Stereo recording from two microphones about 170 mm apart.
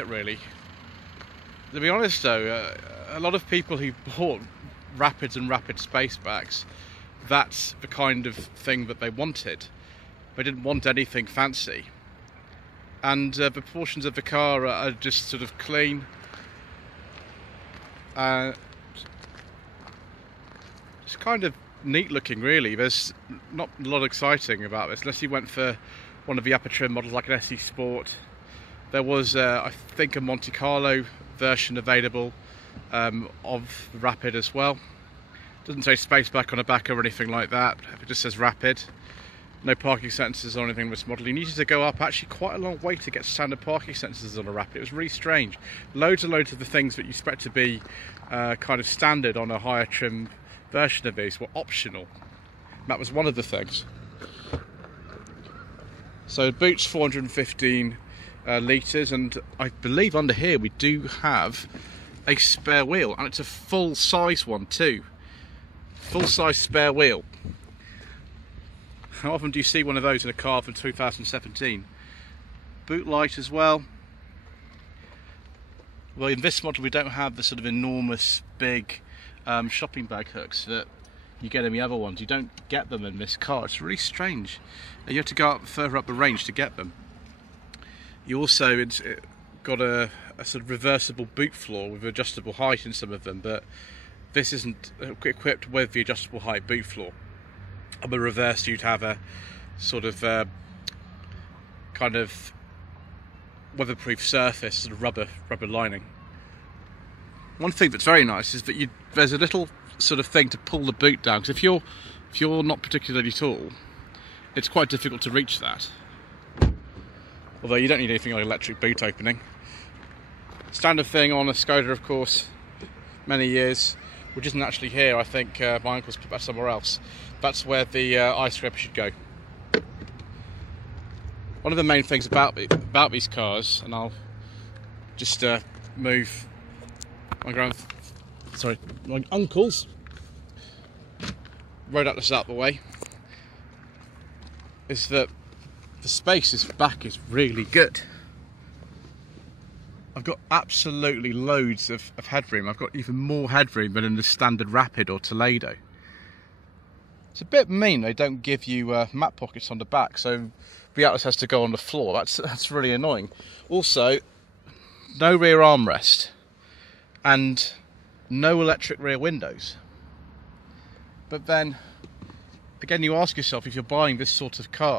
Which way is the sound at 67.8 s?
15° left (ahead or behind).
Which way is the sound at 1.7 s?
5° left (ahead or behind).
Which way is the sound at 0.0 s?
5° left (ahead or behind).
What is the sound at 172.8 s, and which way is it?
Speech, 10° left (ahead or behind).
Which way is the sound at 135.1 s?
20° left (ahead or behind).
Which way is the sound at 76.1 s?
25° left (ahead or behind).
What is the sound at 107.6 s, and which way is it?
Speech, 15° left (ahead or behind).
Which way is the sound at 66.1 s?
10° left (ahead or behind).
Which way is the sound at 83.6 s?
5° left (ahead or behind).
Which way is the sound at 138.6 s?
35° right (ahead or behind).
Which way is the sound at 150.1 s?
15° left (ahead or behind).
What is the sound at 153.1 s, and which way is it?
Speech, 15° left (ahead or behind).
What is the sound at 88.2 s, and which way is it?
Speech, centre (ahead or behind).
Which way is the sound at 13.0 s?
5° left (ahead or behind).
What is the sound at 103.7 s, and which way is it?
Speech, 5° left (ahead or behind).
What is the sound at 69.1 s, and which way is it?
Speech, 10° left (ahead or behind).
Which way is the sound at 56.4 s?
25° left (ahead or behind).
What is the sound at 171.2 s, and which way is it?
Speech, 25° left (ahead or behind).